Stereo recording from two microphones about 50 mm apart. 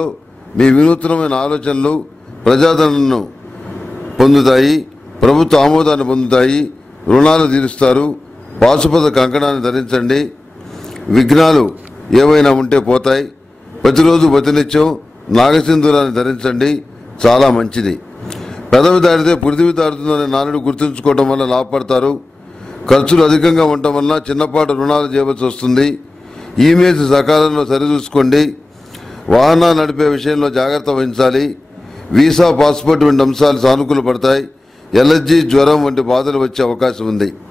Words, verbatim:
మీ వినూత్నమైన ఆలోచనలు ప్రజాదరణను పొందుతాయి, ప్రభుత్వ ఆమోదాన్ని పొందుతాయి, రుణాలు తీరుస్తారు. పాశుపత కంకణాన్ని ధరించండి. విఘ్నాలు ఏవైనా ఉంటే పోతాయి. ప్రతిరోజు ప్రతినిత్యం నాగసింధూరాన్ని ధరించండి, చాలా మంచిది. పెదవి దాడితే పృథివీ దాడుతుందనే నానుడు గుర్తుంచుకోవడం వల్ల లాభపడతారు. ఖర్చులు అధికంగా ఉండటం వల్ల చిన్నపాటు రుణాలు చేయవలసి వస్తుంది. ఈమెయిల్స్ సకాలంలో సరిచూసుకోండి. వాహనాలు నడిపే విషయంలో జాగ్రత్త వహించాలి. వీసా, పాస్పోర్ట్ వంటి అంశాలు సానుకూల పడతాయి. ఎలర్జీ, జ్వరం వంటి బాధలు వచ్చే అవకాశం ఉంది.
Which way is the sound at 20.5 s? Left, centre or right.
Centre.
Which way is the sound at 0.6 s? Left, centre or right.
Left.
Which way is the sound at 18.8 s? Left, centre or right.
Centre.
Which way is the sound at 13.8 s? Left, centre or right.
Centre.